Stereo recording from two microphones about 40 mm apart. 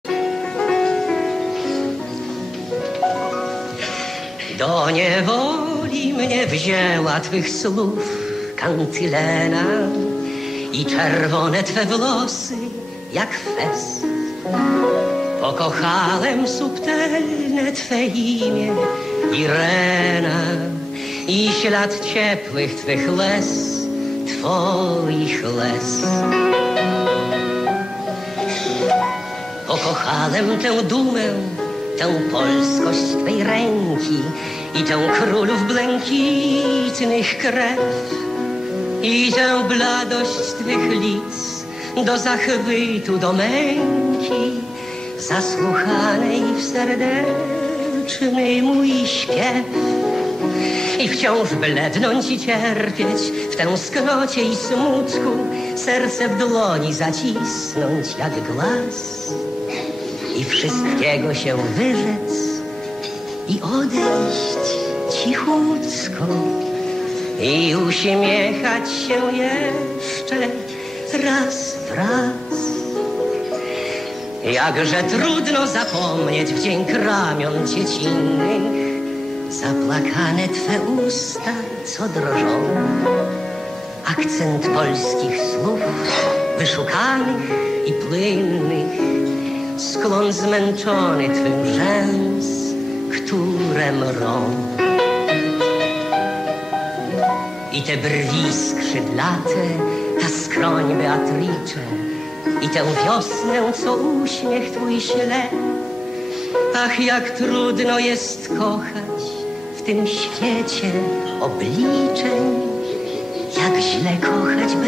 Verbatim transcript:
Do niewoli mnie wzięła twych słów kantylena i czerwone twe włosy jak fez. Pokochałem subtelne twe imię Irena i ślad ciepłych twych łez, twoich łez. Pokochałem tę dumę, tę polskość twej ręki i tę królów błękitnych krew i tę bladość twych lic do zachwytu, do męki zasłuchanej w serdeczny mój śpiew. I wciąż blednąć i cierpieć w tęsknocie i smutku, serce w dłoni zacisnąć jak głaz i wszystkiego się wyrzec i odejść cichutko i uśmiechać się jeszcze raz w raz. Jakże trudno zapomnieć w dzień ramion dziecinnych zaplakane twe usta, co drżą. Akcent polskich słów, wyszukanych i płynnych, skłon zmęczony twym rzęs, które mrą. I te brwi skrzydlate, ta skroń Beatrice, i tę wiosnę, co uśmiech twój śle. Ach, jak trudno jest kochać w tym świecie obliczeń, jak źle kochać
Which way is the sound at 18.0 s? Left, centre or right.
Centre.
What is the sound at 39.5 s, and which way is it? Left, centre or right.
Music, centre.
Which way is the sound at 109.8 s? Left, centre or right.
Centre.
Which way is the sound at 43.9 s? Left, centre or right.
Centre.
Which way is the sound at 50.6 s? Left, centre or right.
Centre.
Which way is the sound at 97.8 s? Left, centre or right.
Centre.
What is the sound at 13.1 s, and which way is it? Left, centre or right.
Speech, centre.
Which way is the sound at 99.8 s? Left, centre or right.
Centre.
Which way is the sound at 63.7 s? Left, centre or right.
Centre.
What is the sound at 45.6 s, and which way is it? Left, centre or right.
Music, centre.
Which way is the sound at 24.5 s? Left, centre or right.
Centre.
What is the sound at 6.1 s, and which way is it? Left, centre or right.
Speech, centre.